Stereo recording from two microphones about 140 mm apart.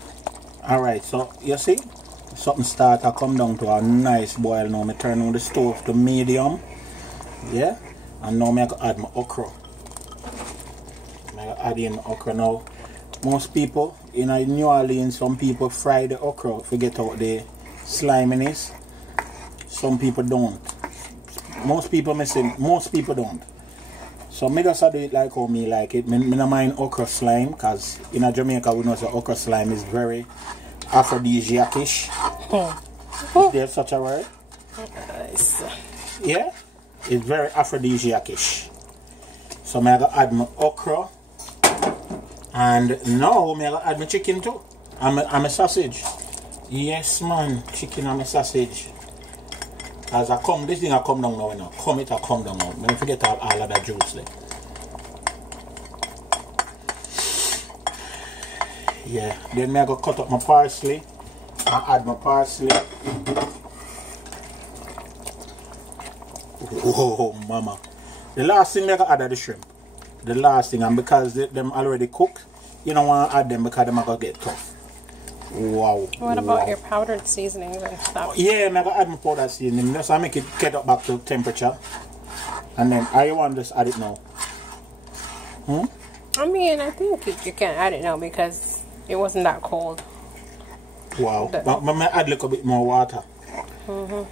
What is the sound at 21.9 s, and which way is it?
Speech, 20° right (ahead or behind).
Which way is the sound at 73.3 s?
25° right (ahead or behind).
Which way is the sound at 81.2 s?
25° right (ahead or behind).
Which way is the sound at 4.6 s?
15° right (ahead or behind).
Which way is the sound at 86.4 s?
10° right (ahead or behind).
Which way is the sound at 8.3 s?
10° right (ahead or behind).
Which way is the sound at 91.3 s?
10° right (ahead or behind).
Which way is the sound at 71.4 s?
5° right (ahead or behind).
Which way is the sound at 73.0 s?
Centre (ahead or behind).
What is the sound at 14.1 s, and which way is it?
Speech, 30° right (ahead or behind).